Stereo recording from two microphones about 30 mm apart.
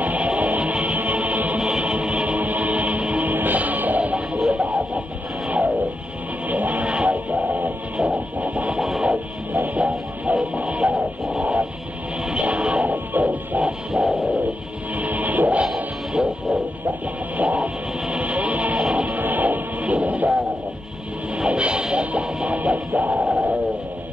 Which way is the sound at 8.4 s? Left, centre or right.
Right.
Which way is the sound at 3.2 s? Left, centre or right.
Right.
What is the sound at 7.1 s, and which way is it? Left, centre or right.
Music, right.